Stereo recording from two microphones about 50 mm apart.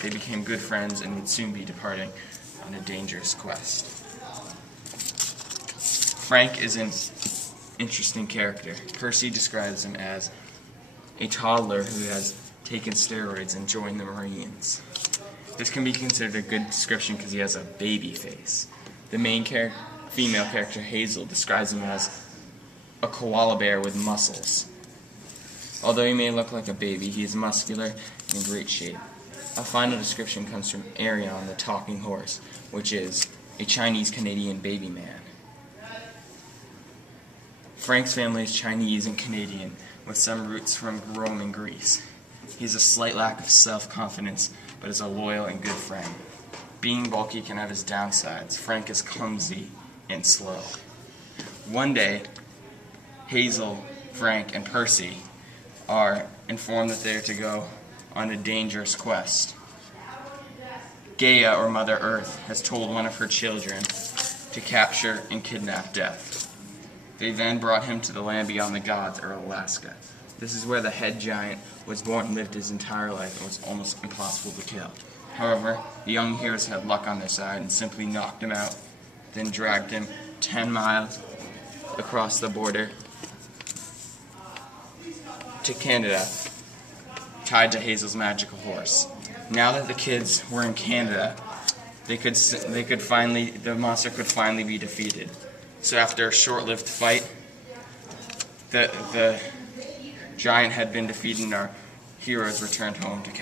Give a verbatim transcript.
They became good friends and would soon be departing on a dangerous quest. Frank is an interesting character. Percy describes him as a toddler who has taken steroids and joined the Marines. This can be considered a good description because he has a baby face. The main char female character, Hazel, describes him as a koala bear with muscles. Although he may look like a baby, he is muscular and in great shape. A final description comes from Arion, the talking horse, which is a Chinese-Canadian baby man. Frank's family is Chinese and Canadian, with some roots from Rome and Greece. He has a slight lack of self-confidence, but is a loyal and good friend. Being bulky can have his downsides. Frank is clumsy and slow. One day, Hazel, Frank, and Percy are informed that they are to go on a dangerous quest. Gaia, or Mother Earth, has told one of her children to capture and kidnap Death. They then brought him to the land beyond the gods, or Alaska. This is where the head giant was born and lived his entire life and was almost impossible to kill. However, the young heroes had luck on their side and simply knocked him out, then dragged him ten miles across the border to Canada, tied to Hazel's magical horse. Now that the kids were in Canada, they could they could finally the monster could finally be defeated. So after a short-lived fight, the the giant had been defeated and our heroes returned home to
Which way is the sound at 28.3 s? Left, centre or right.
Centre.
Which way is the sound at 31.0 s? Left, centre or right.
Centre.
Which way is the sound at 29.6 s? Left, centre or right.
Left.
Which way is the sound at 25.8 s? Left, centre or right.
Left.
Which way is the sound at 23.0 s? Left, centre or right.
Left.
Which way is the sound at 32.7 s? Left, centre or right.
Left.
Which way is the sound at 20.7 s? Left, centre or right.
Left.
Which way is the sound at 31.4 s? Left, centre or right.
Left.